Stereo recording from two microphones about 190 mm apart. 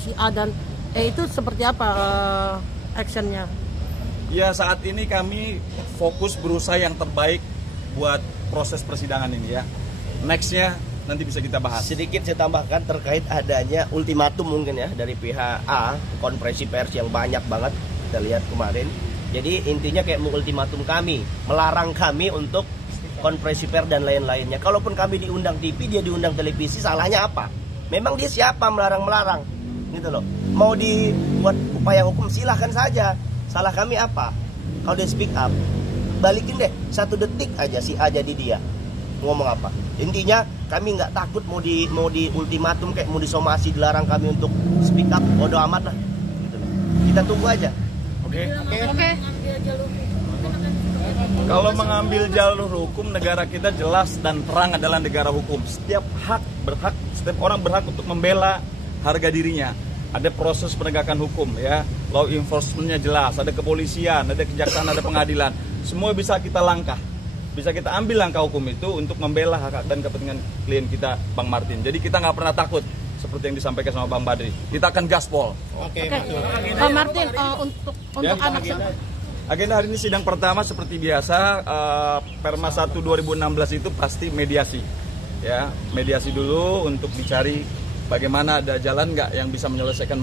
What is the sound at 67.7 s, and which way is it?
Speech, 5° right (ahead or behind).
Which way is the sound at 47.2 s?
20° right (ahead or behind).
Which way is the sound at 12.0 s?
35° right (ahead or behind).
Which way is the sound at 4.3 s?
15° right (ahead or behind).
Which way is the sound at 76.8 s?
10° right (ahead or behind).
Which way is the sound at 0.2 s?
20° left (ahead or behind).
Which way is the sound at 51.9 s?
10° right (ahead or behind).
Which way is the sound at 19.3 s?
10° right (ahead or behind).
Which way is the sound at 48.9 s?
65° right (ahead or behind).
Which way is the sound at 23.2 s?
10° right (ahead or behind).